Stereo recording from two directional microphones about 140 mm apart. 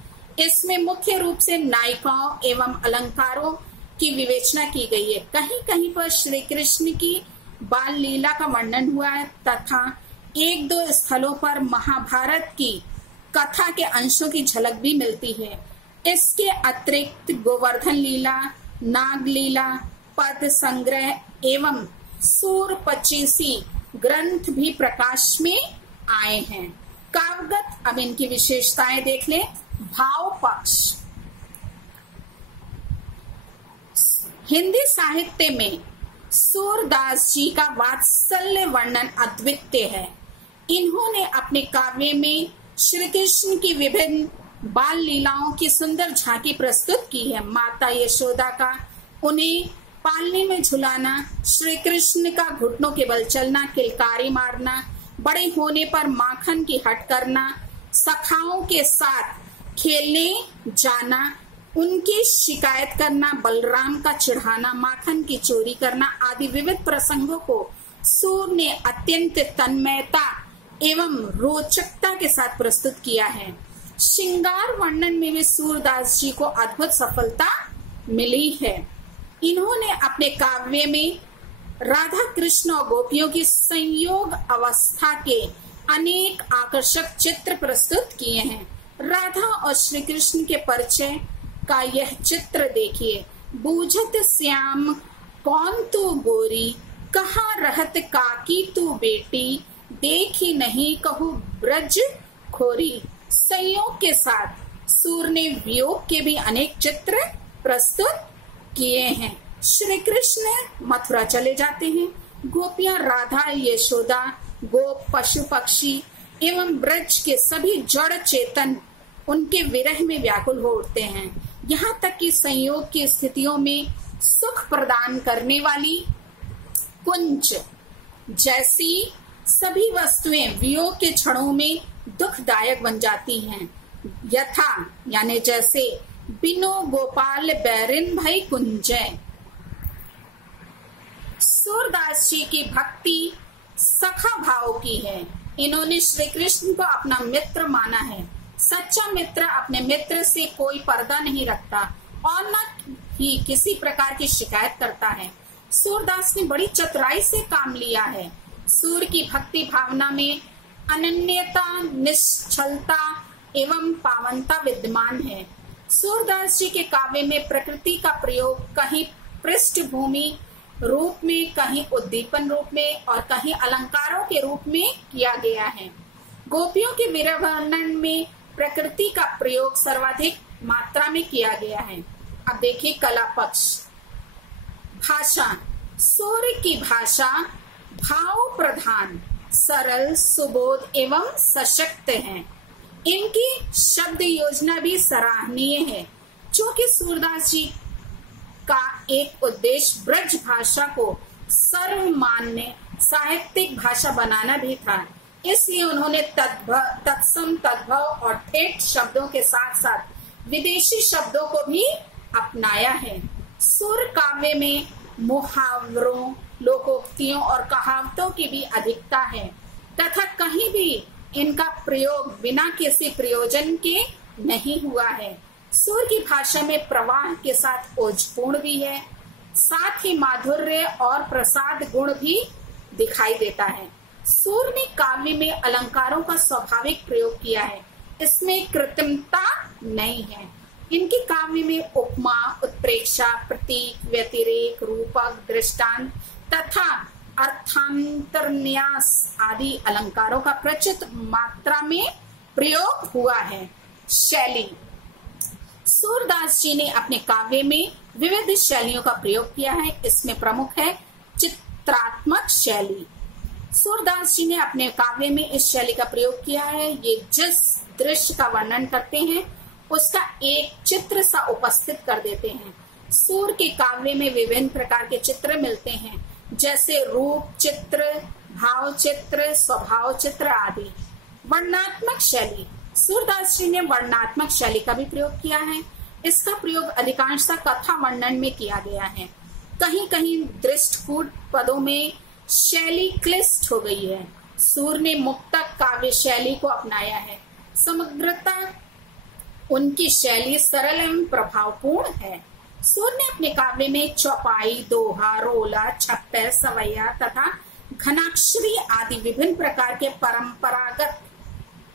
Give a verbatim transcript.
इसमें मुख्य रूप से नायिकाओं एवं अलंकारों की विवेचना की गई है। कहीं कहीं पर श्री कृष्ण की बाल लीला का वर्णन हुआ है तथा एक दो स्थलों पर महाभारत की कथा के अंशों की झलक भी मिलती है। इसके अतिरिक्त गोवर्धन लीला, नाग लीला, पद संग्रह एवं सूर पचीसी ग्रंथ भी प्रकाश में आए हैं। काव्यगत अब इनकी विशेषताएं देख लें। भाव पक्ष। हिंदी साहित्य में सूरदास जी का वात्सल्य वर्णन अद्वितीय है। इन्होंने अपने काव्य में श्री कृष्ण की विभिन्न बाल लीलाओं की सुंदर झांकी प्रस्तुत की है। माता यशोदा का उन्हें पालने में झुलाना, श्री कृष्ण का घुटनों के बल चलना, किलकारी मारना, बड़े होने पर माखन की हट करना, सखाओं के साथ खेलने जाना, उनकी शिकायत करना, बलराम का चिढ़ाना, माखन की चोरी करना आदि विविध प्रसंगों को सूर ने अत्यंत तन्मयता एवं रोचकता के साथ प्रस्तुत किया है। श्रृंगार वर्णन में भी सूरदास जी को अद्भुत सफलता मिली है। इन्होंने अपने काव्य में राधा कृष्ण और गोपियों की संयोग अवस्था के अनेक आकर्षक चित्र प्रस्तुत किए हैं। राधा और श्री कृष्ण के परिचय का यह चित्र देखिए। बूझत श्याम कौन तू गोरी, कहाँ रहत काकी तू बेटी, देखी नहीं कहूँ ब्रज खोरी। संयोग के साथ सूर ने वियोग के भी अनेक चित्र प्रस्तुत किए हैं। श्री कृष्ण मथुरा चले जाते हैं। गोपियां राधा, यशोदा, गोप, पशु पक्षी एवं ब्रज के सभी जड़ चेतन उनके विरह में व्याकुल हो उठते हैं। यहाँ तक कि संयोग की स्थितियों में सुख प्रदान करने वाली कुंज जैसी सभी वस्तुएं वियोग के क्षणों में दुखदायक बन जाती हैं। यथा यानी जैसे बिनो गोपाल बैरिन भई कुंजय। सूरदास जी की भक्ति सखा भाव की है। इन्होंने श्री कृष्ण को अपना मित्र माना है। सच्चा मित्र अपने मित्र से कोई पर्दा नहीं रखता और न ही किसी प्रकार की शिकायत करता है। सूरदास ने बड़ी चतुराई से काम लिया है। सूर की भक्ति भावना में अनन्यता, निश्चलता एवं पावनता विद्यमान है। सूरदास जी के काव्य में प्रकृति का प्रयोग कहीं पृष्ठभूमि रूप में, कहीं उद्दीपन रूप में और कहीं अलंकारों के रूप में किया गया है। गोपियों के विरह वर्णन में प्रकृति का प्रयोग सर्वाधिक मात्रा में किया गया है। अब देखिए कला पक्ष। भाषा, सूर्य की भाषा भाव प्रधान, सरल, सुबोध एवं सशक्त है। इनकी शब्द योजना भी सराहनीय है। चूंकि सूरदास जी का एक उद्देश्य ब्रज भाषा को सर्वमान्य साहित्यिक भाषा बनाना भी था, इसलिए उन्होंने तत्सम, तद्भव और ठेठ शब्दों के साथ साथ विदेशी शब्दों को भी अपनाया है। सुर काव्य में मुहावरों, लोकोक्तियों और कहावतों की भी अधिकता है तथा कहीं भी इनका प्रयोग बिना किसी प्रयोजन के नहीं हुआ है। सुर की भाषा में प्रवाह के साथ ओजपूर्ण भी है, साथ ही माधुर्य और प्रसाद गुण भी दिखाई देता है। सुर ने काव्य में अलंकारों का स्वाभाविक प्रयोग किया है, इसमें कृत्रिमता नहीं है। इनके काव्य में उपमा, उत्प्रेक्षा, प्रतीक, व्यतिरेक, रूपक, दृष्टांत तथा अर्थांतरन्यास आदि अलंकारों का प्रचुर मात्रा में प्रयोग हुआ है। शैली, सूरदास जी ने अपने काव्य में विविध शैलियों का प्रयोग किया है। इसमें प्रमुख है चित्रात्मक शैली। सूरदास जी ने अपने काव्य में इस शैली का प्रयोग किया है। ये जिस दृश्य का वर्णन करते हैं उसका एक चित्र सा उपस्थित कर देते हैं। सूर के काव्य में विभिन्न प्रकार के चित्र मिलते हैं, जैसे रूप चित्र, भाव चित्र, स्वभाव चित्र आदि। वर्णनात्मक शैली, सूरदास जी ने वर्णनात्मक शैली का भी प्रयोग किया है। इसका प्रयोग अधिकांशतः कथा वर्णन में किया गया है। कहीं कहीं दृष्टकूट पदों में शैली क्लिष्ट हो गई है। सूर ने मुक्तक काव्य शैली को अपनाया है। समग्रता उनकी शैली सरल एवं प्रभावपूर्ण है। सूर ने अपने काव्य में चौपाई, दोहा, रोला, छप्पर, सवैया तथा घनाक्षरी आदि विभिन्न प्रकार के परंपरागत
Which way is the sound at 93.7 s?
40° right (ahead or behind).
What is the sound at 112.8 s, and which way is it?
A woman's voice, 35° right (ahead or behind).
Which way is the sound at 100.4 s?
40° right (ahead or behind).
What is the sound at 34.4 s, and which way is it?
A woman's voice, 35° right (ahead or behind).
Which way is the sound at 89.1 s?
45° right (ahead or behind).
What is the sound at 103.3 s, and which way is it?
A woman's voice, 35° right (ahead or behind).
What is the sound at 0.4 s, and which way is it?
A woman's voice, 40° right (ahead or behind).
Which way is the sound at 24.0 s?
40° right (ahead or behind).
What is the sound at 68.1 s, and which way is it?
A woman's voice, 45° right (ahead or behind).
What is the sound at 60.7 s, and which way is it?
A woman's voice, 60° right (ahead or behind).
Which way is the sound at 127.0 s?
35° right (ahead or behind).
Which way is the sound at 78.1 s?
40° right (ahead or behind).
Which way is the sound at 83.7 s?
35° right (ahead or behind).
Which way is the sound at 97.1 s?
40° right (ahead or behind).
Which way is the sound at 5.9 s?
35° right (ahead or behind).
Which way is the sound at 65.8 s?
45° right (ahead or behind).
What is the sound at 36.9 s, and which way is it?
A woman's voice, 40° right (ahead or behind).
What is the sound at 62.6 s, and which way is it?
A woman's voice, 50° right (ahead or behind).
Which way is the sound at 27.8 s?
35° right (ahead or behind).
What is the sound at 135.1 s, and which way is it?
A woman's voice, 35° right (ahead or behind).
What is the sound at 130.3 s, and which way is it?
A woman's voice, 40° right (ahead or behind).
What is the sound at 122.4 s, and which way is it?
A woman's voice, 30° right (ahead or behind).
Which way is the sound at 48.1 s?
45° right (ahead or behind).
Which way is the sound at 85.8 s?
35° right (ahead or behind).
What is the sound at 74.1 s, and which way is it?
A woman's voice, 35° right (ahead or behind).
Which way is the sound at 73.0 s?
45° right (ahead or behind).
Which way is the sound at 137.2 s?
35° right (ahead or behind).